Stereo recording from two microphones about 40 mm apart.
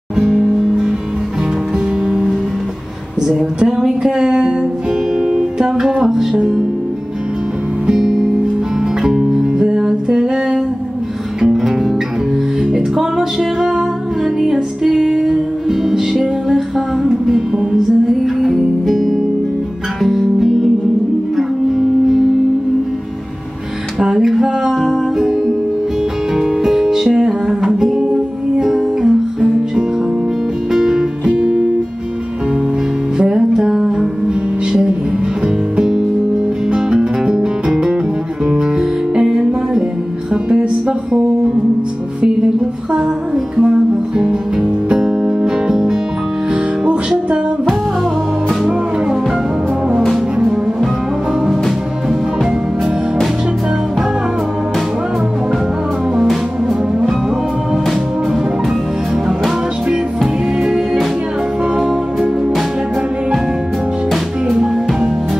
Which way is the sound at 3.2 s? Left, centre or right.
Centre.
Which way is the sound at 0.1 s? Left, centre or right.
Centre.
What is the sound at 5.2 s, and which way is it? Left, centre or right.
Music, centre.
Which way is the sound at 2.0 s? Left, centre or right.
Centre.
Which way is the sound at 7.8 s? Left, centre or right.
Centre.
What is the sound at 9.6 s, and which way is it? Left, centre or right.
Music, right.